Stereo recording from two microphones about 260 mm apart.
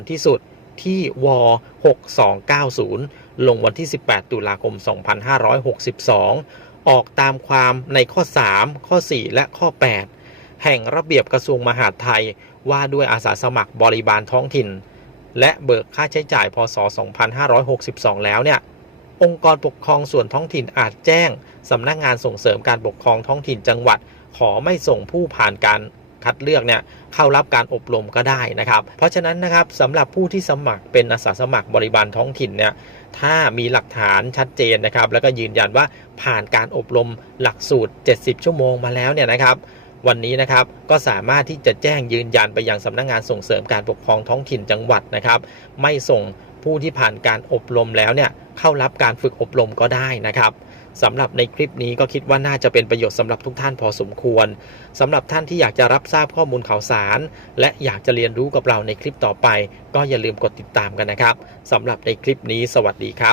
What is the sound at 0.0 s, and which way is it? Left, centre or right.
Speech, left.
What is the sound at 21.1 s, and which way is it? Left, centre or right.
A man's voice, left.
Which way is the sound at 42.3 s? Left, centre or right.
Left.